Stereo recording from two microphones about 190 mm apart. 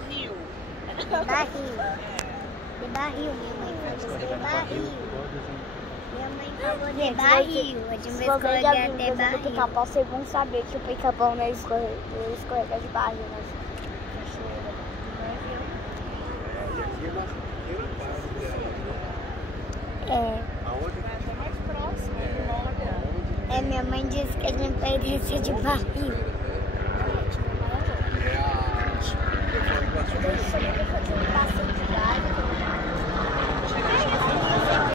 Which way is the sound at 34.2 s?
20° right (ahead or behind).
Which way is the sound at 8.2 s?
45° left (ahead or behind).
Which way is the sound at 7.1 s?
30° left (ahead or behind).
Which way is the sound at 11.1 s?
15° right (ahead or behind).